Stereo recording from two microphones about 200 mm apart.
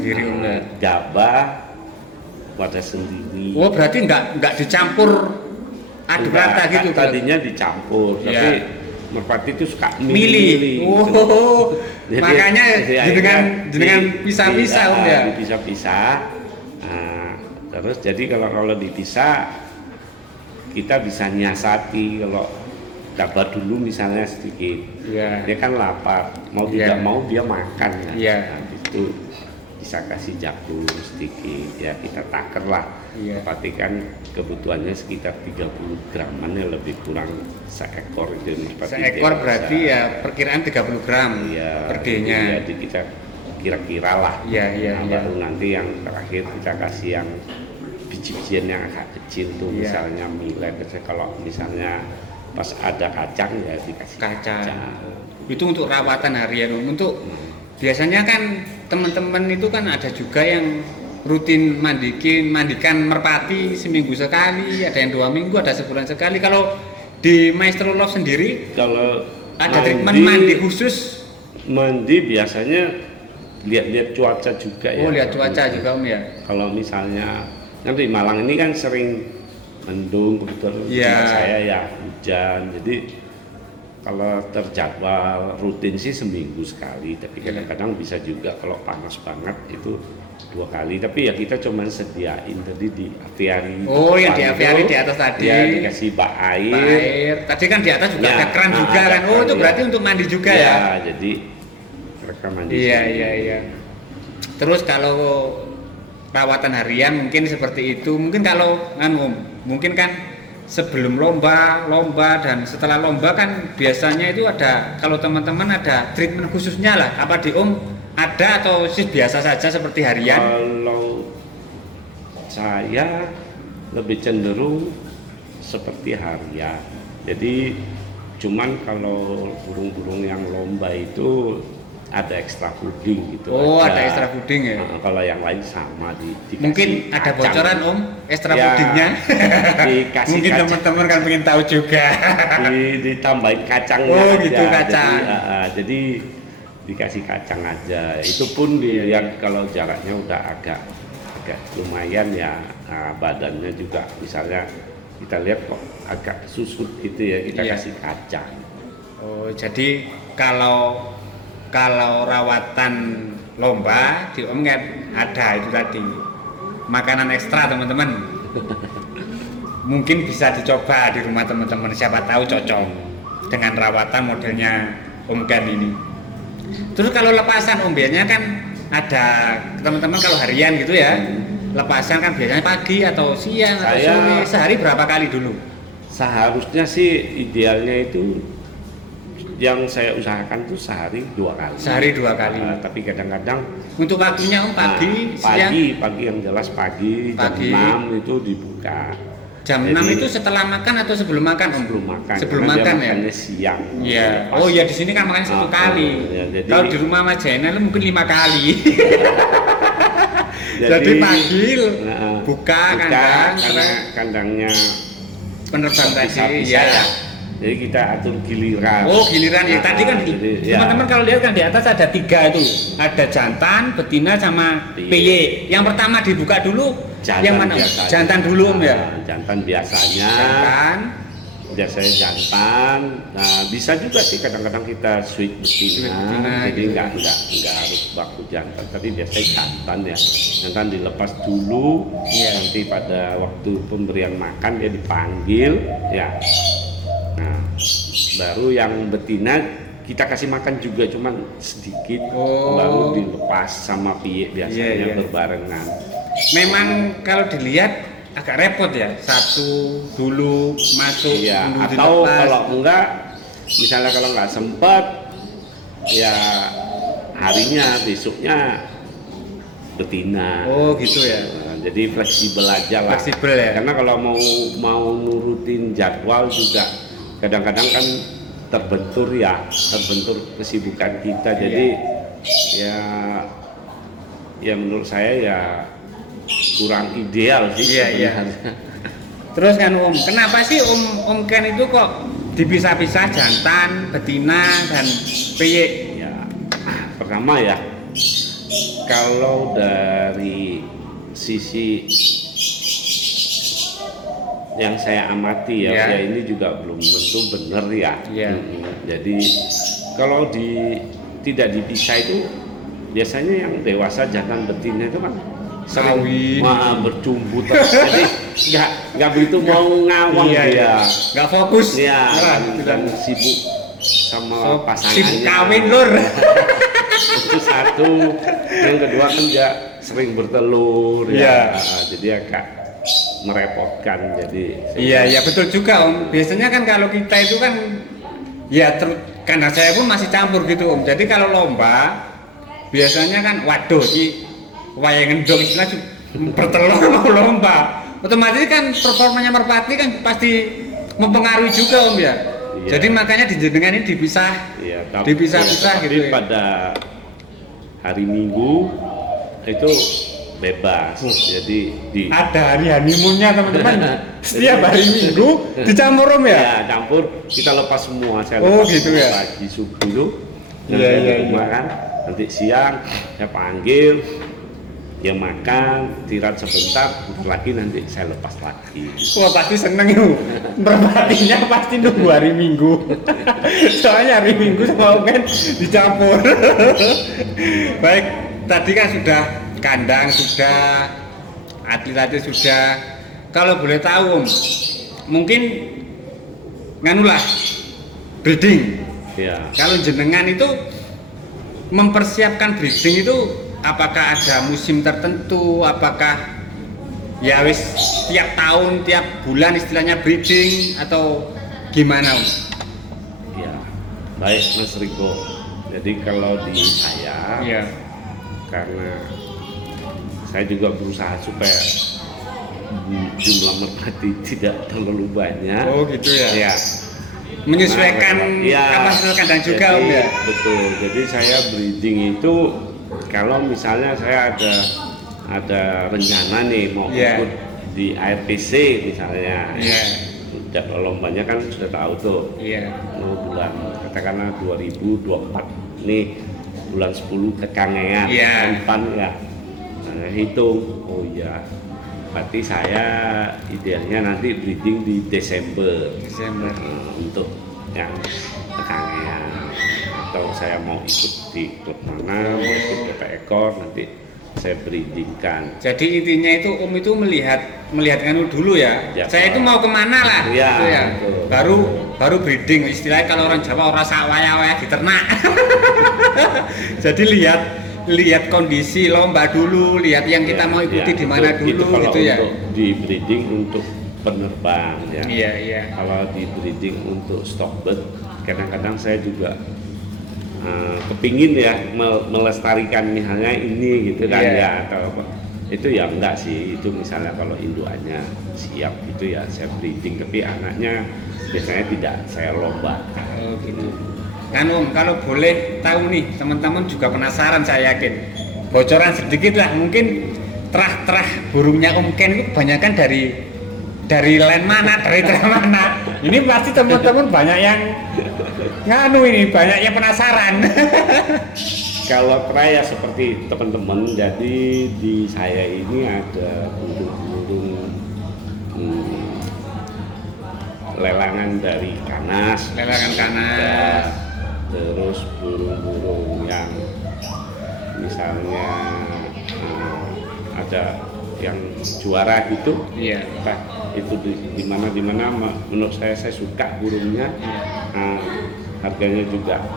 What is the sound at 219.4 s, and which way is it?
A man's voice, 60° left (ahead or behind).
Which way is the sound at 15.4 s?
50° right (ahead or behind).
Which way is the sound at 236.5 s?
60° left (ahead or behind).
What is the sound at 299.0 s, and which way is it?
Speech, 55° right (ahead or behind).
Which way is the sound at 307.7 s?
55° right (ahead or behind).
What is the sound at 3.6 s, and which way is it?
A man's voice, 60° left (ahead or behind).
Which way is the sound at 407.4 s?
60° left (ahead or behind).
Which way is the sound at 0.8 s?
50° right (ahead or behind).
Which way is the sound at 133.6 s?
60° left (ahead or behind).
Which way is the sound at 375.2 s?
50° right (ahead or behind).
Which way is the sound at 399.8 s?
60° left (ahead or behind).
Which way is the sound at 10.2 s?
55° left (ahead or behind).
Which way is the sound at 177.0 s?
60° left (ahead or behind).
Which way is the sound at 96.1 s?
50° right (ahead or behind).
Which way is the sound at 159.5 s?
60° left (ahead or behind).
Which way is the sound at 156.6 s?
55° right (ahead or behind).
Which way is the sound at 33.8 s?
50° right (ahead or behind).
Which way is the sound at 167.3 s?
60° left (ahead or behind).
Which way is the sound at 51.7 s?
50° right (ahead or behind).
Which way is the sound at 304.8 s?
50° right (ahead or behind).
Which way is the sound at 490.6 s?
60° right (ahead or behind).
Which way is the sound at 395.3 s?
60° left (ahead or behind).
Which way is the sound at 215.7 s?
60° left (ahead or behind).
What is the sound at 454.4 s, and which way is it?
Speech, 50° right (ahead or behind).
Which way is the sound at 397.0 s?
60° left (ahead or behind).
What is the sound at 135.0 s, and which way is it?
A man's voice, 55° right (ahead or behind).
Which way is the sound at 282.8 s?
55° right (ahead or behind).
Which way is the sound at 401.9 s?
60° left (ahead or behind).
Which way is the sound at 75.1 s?
60° left (ahead or behind).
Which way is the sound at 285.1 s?
50° right (ahead or behind).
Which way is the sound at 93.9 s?
60° left (ahead or behind).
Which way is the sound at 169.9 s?
60° left (ahead or behind).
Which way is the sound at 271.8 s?
50° right (ahead or behind).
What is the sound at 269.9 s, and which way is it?
Speech, 50° right (ahead or behind).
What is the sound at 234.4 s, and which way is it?
A man's voice, 55° right (ahead or behind).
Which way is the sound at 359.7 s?
50° right (ahead or behind).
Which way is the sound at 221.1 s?
55° left (ahead or behind).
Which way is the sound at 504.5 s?
60° left (ahead or behind).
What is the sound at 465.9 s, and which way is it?
A man's voice, 60° left (ahead or behind).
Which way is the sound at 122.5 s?
50° right (ahead or behind).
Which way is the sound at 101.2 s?
50° right (ahead or behind).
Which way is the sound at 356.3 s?
55° right (ahead or behind).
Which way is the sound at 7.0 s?
50° right (ahead or behind).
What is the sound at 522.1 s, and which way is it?
Speech, 55° right (ahead or behind).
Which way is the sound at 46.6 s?
50° right (ahead or behind).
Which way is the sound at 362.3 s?
55° left (ahead or behind).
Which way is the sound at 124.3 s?
50° right (ahead or behind).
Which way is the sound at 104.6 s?
60° left (ahead or behind).